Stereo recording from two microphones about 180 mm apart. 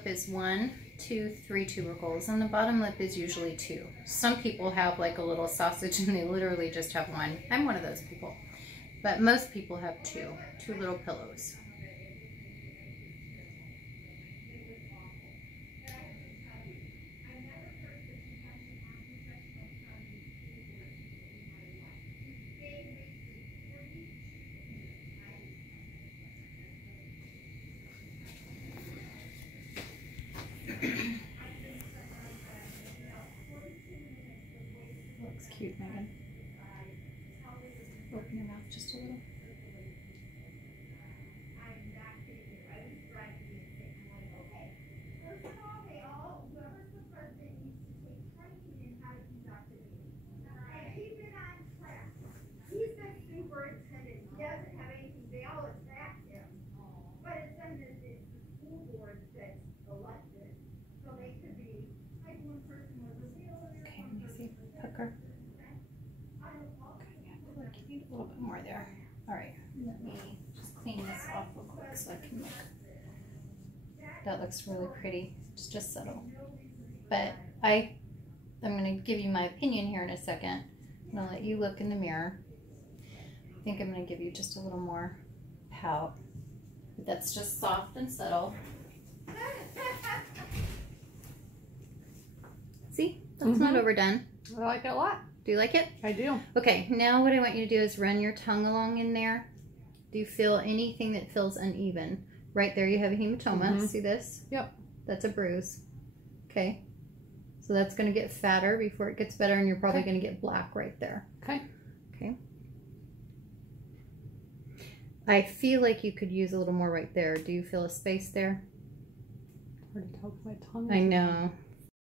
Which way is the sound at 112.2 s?
60° right (ahead or behind).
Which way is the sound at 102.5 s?
50° right (ahead or behind).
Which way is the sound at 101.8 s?
50° right (ahead or behind).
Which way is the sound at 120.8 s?
60° right (ahead or behind).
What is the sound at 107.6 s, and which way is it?
A woman's voice, 45° right (ahead or behind).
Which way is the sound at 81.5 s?
25° left (ahead or behind).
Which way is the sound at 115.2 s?
65° right (ahead or behind).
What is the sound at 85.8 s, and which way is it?
A woman's voice, 25° left (ahead or behind).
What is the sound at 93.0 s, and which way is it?
A woman's voice, 60° right (ahead or behind).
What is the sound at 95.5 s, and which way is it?
A woman's voice, 65° right (ahead or behind).